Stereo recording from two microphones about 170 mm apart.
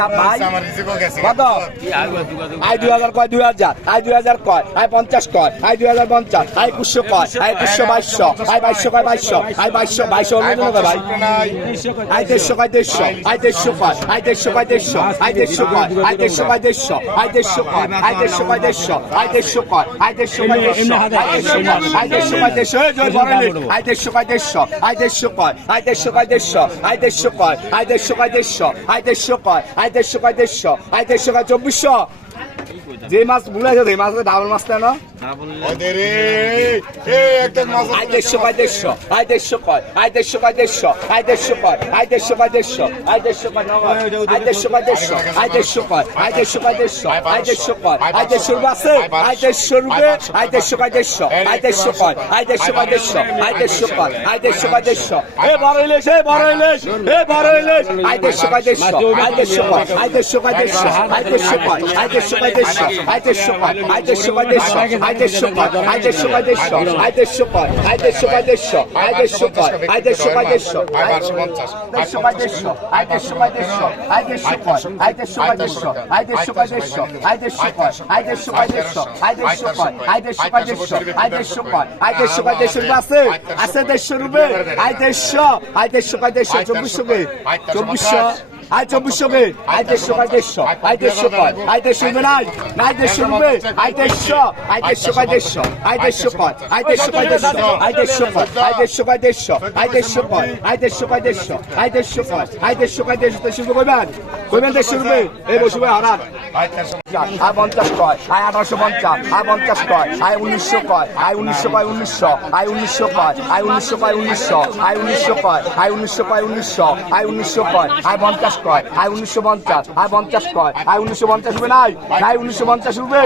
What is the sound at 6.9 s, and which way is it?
Speech, 20° left (ahead or behind).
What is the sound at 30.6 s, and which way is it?
Speech, 45° left (ahead or behind).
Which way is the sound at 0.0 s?
20° left (ahead or behind).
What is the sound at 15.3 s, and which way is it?
Speech, 30° left (ahead or behind).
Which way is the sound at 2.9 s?
30° left (ahead or behind).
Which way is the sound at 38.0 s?
35° left (ahead or behind).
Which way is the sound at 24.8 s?
25° left (ahead or behind).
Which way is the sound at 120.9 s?
15° left (ahead or behind).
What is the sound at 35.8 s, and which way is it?
Speech, 55° right (ahead or behind).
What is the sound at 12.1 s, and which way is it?
Speech, 40° left (ahead or behind).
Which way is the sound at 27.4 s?
35° left (ahead or behind).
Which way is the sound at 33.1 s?
30° left (ahead or behind).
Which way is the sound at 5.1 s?
55° left (ahead or behind).